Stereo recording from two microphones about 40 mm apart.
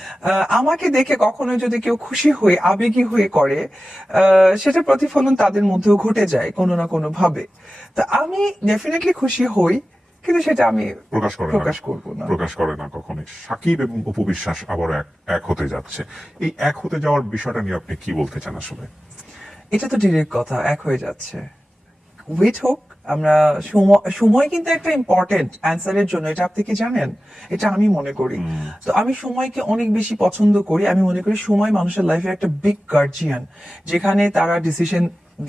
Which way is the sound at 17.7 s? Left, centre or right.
Centre.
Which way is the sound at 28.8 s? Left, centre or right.
Right.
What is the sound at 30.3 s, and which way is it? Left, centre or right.
Speech, right.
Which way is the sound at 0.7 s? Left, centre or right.
Centre.